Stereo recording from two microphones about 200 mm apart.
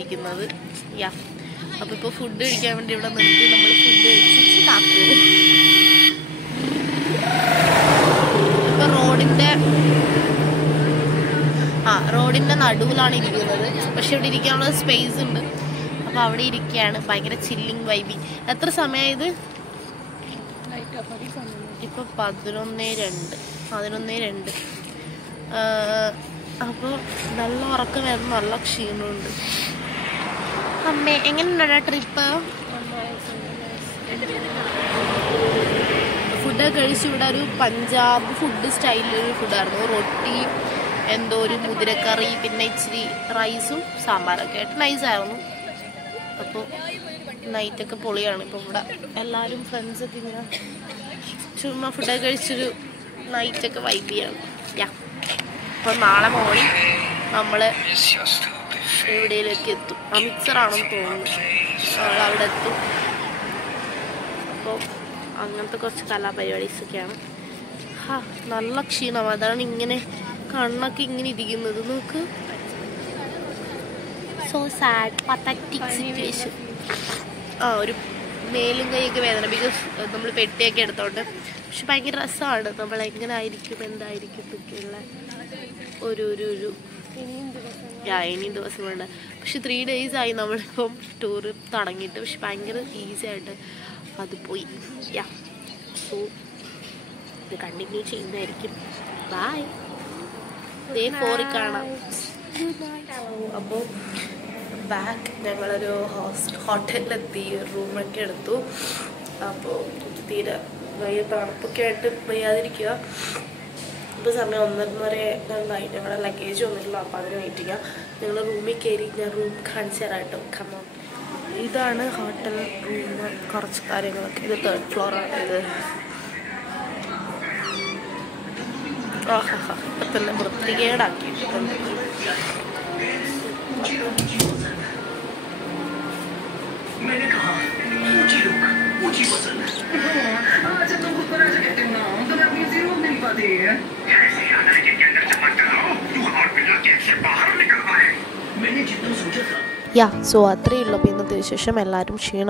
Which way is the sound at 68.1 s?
5° left (ahead or behind).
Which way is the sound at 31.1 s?
5° left (ahead or behind).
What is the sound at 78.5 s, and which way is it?
Speech, centre (ahead or behind).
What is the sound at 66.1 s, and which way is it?
A woman's voice, 10° left (ahead or behind).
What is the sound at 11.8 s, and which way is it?
A woman's voice, 5° left (ahead or behind).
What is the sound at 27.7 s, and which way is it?
Speech, 5° left (ahead or behind).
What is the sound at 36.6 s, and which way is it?
Speech, 10° left (ahead or behind).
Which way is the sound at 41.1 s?
5° left (ahead or behind).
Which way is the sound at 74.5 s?
10° left (ahead or behind).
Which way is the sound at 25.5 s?
Centre (ahead or behind).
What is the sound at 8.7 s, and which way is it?
Vehicle, 5° left (ahead or behind).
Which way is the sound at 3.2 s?
40° right (ahead or behind).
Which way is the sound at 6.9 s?
55° right (ahead or behind).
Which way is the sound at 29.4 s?
20° right (ahead or behind).